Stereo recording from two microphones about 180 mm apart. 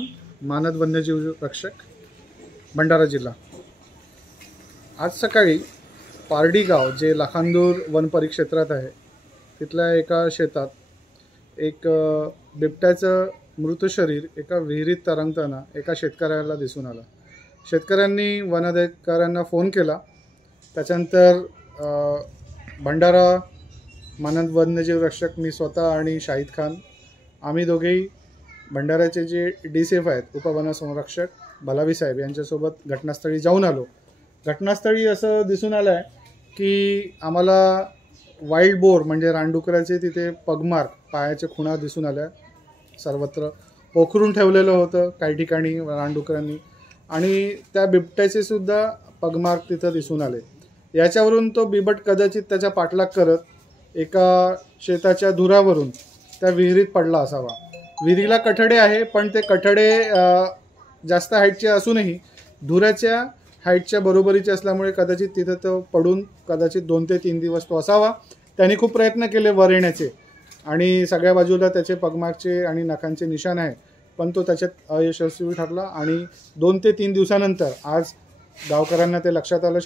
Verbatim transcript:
मानद वन्यजीव रक्षक भंडारा जिल्हा। आज सकाळी पारडी गाव जे लाखांदूर वन परिक्षेत्रात आहे तिथल्या एका शेतात एक बिबट्याचं मृत शरीर एका विहिरीत तरंगताना एका शेतकऱ्याला दिसून आलं। शेतकऱ्यांनी वनाधिकाऱ्यांना फोन केला। त्याच्यानंतर भंडारा मानद वन्यजीव रक्षक मी स्वतः आणि शाहिद खान आम्ही दोघेही भंडाऱ्याचे जे डी सी एफ आहेत उपवन संरक्षक भलावी साहेब यांच्यासोबत घटनास्थळी जाऊन आलो। घटनास्थळी असं दिसून आलं आहे की आम्हाला वाईल्ड बोर म्हणजे रानडुकराचे तिथे पगमार्क पायाचे खुणा दिसून आल्या, सर्वत्र पोखरून ठेवलेलं होतं काही ठिकाणी रानडुकरांनी, आणि त्या बिबट्याचे सुद्धा पगमार्क तिथं दिसून आले। याच्यावरून तो बिबट कदाचित त्याचा पाठलाग करत एका शेताच्या धुरावरून त्या विहिरीत पडला असावा। विहिरीला कठडे आहे, पण ते कठडे जास्त हाईटचे असूनही धुराच्या हाईटच्या बरोबरीचे असल्यामुळे कदाचित तिथं तो पडून कदाचित दोन ते तीन दिवस तो असावा। त्यांनी खूप प्रयत्न केले वर येण्याचे आणि सगळ्या बाजूला त्याचे पगमार्कचे आणि नखांचे निशाण आहे, पण तो त्याच्यात अयशस्वी ठरला आणि दोन ते तीन दिवसानंतर आज गावकऱ्यांना ते लक्षात आलं।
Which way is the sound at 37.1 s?
5° left (ahead or behind).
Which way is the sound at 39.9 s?
10° left (ahead or behind).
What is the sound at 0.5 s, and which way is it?
Speech, 5° left (ahead or behind).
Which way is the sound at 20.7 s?
10° left (ahead or behind).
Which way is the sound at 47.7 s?
5° left (ahead or behind).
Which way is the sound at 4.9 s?
5° left (ahead or behind).